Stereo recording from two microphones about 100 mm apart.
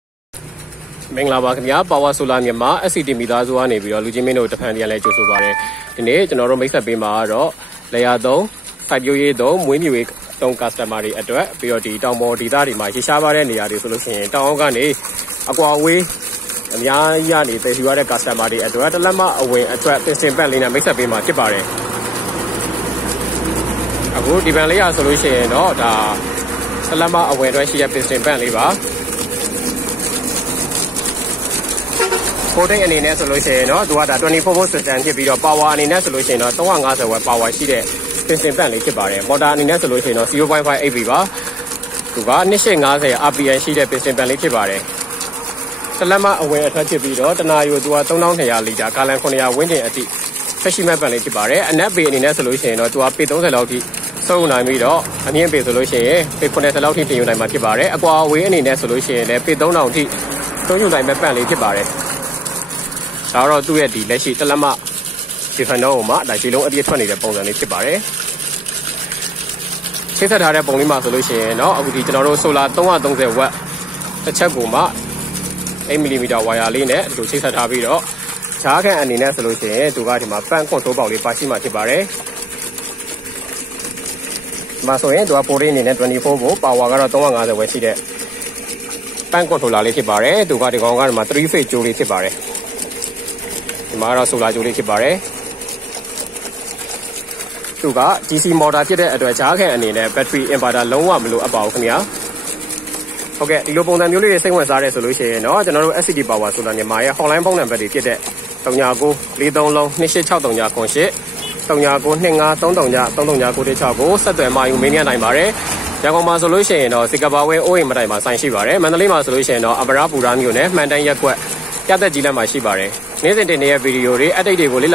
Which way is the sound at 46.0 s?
Centre (ahead or behind).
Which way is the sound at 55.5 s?
15° left (ahead or behind).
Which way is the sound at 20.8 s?
20° left (ahead or behind).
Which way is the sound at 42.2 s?
5° left (ahead or behind).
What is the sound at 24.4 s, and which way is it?
Speech, 15° left (ahead or behind).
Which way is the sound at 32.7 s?
30° right (ahead or behind).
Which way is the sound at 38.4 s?
30° left (ahead or behind).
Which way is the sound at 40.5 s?
10° left (ahead or behind).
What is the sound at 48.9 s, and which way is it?
Speech, 10° right (ahead or behind).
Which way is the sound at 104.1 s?
20° right (ahead or behind).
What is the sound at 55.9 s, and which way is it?
Speech, centre (ahead or behind).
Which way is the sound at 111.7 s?
20° right (ahead or behind).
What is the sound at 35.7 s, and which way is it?
Speech, 10° right (ahead or behind).